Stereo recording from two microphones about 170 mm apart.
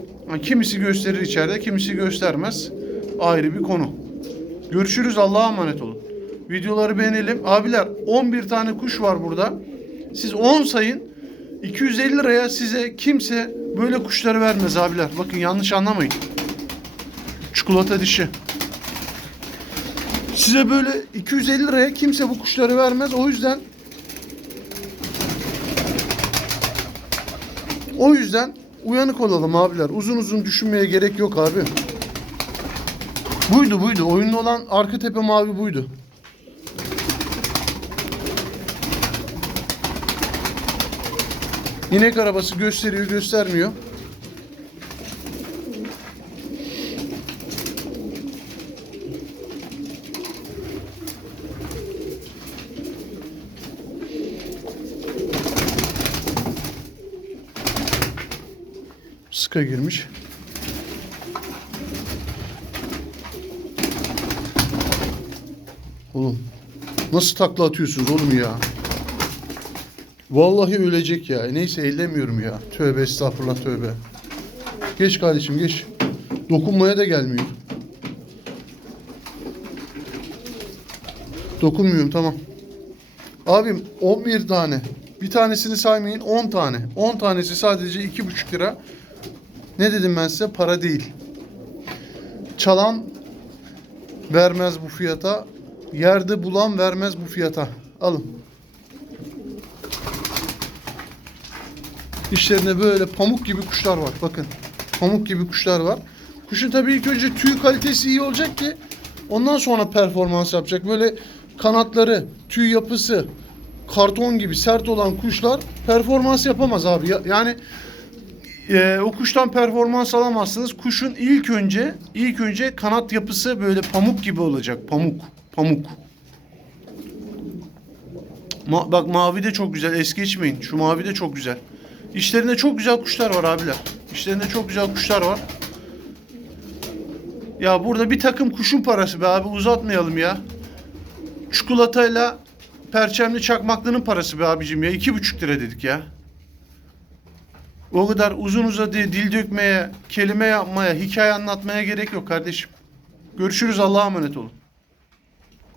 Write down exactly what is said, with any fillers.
Yani kimisi gösterir içeride, kimisi göstermez. Ayrı bir konu. Görüşürüz. Allah'a emanet olun. Videoları beğenelim. Abiler on bir tane kuş var burada. Siz on sayın. iki yüz elli liraya size kimse böyle kuşları vermez abiler. Bakın yanlış anlamayın. Çikolata dişi. Size böyle iki yüz elli liraya kimse bu kuşları vermez. O yüzden O yüzden uyanık olalım abiler. Uzun uzun düşünmeye gerek yok abi. Buydu buydu. Oyunlu olan arka tepe mavi buydu. İnek arabası gösteriyor, göstermiyor. Sıka girmiş. Oğlum nasıl takla atıyorsunuz oğlum ya? Vallahi ölecek ya. Neyse ellemiyorum ya. Tövbe estağfurullah tövbe. Geç kardeşim geç. Dokunmaya da gelmiyor. Dokunmuyorum tamam. Abim on bir tane. Bir tanesini saymayın on tane. on tanesi sadece iki buçuk lira. Ne dedim ben size? Para değil. Çalan vermez bu fiyata. Yerde bulan vermez bu fiyata. Alın. İşlerinde böyle pamuk gibi kuşlar var. Bakın. Pamuk gibi kuşlar var. Kuşun tabii ilk önce tüy kalitesi iyi olacak ki ondan sonra performans yapacak. Böyle kanatları, tüy yapısı karton gibi sert olan kuşlar performans yapamaz abi. Yani e, o kuştan performans alamazsınız. Kuşun ilk önce ilk önce kanat yapısı böyle pamuk gibi olacak. Pamuk. Pamuk. Ma bak mavi de çok güzel. Es geçmeyin. Şu mavi de çok güzel. İşlerinde çok güzel kuşlar var abiler. İşlerinde çok güzel kuşlar var. Ya burada bir takım kuşun parası be abi. Uzatmayalım ya. Çikolatayla perçemli çakmaklının parası be abicim ya. iki buçuk lira dedik ya. O kadar uzun uzadıya dil dökmeye, kelime yapmaya, hikaye anlatmaya gerek yok kardeşim. Görüşürüz. Allah'a emanet olun.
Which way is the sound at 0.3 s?
5° left (ahead or behind).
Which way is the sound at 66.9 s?
25° left (ahead or behind).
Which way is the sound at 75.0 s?
30° left (ahead or behind).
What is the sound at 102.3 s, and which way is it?
A man's voice, 30° left (ahead or behind).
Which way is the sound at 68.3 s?
20° left (ahead or behind).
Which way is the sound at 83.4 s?
20° left (ahead or behind).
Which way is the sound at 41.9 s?
30° left (ahead or behind).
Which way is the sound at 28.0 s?
25° left (ahead or behind).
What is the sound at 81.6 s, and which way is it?
A man's voice, 25° left (ahead or behind).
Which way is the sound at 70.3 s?
40° left (ahead or behind).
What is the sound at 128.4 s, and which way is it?
Speech, centre (ahead or behind).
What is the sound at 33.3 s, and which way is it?
A man's voice, 25° left (ahead or behind).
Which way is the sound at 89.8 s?
15° left (ahead or behind).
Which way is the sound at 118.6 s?
15° left (ahead or behind).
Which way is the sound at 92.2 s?
25° left (ahead or behind).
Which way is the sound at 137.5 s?
5° left (ahead or behind).